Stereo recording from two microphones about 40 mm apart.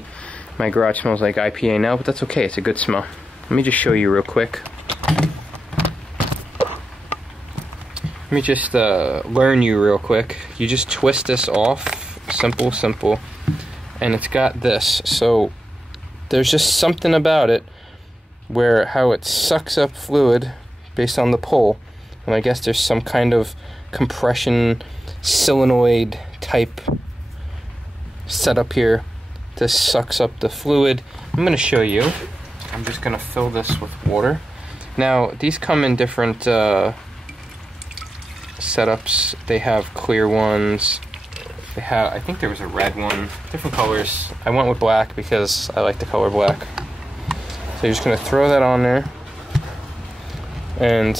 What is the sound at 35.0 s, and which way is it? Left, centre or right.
Speech, centre.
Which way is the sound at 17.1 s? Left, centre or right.
Centre.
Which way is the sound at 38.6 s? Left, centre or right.
Right.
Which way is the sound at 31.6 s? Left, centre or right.
Right.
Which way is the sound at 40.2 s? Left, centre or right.
Centre.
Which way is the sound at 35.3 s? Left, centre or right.
Right.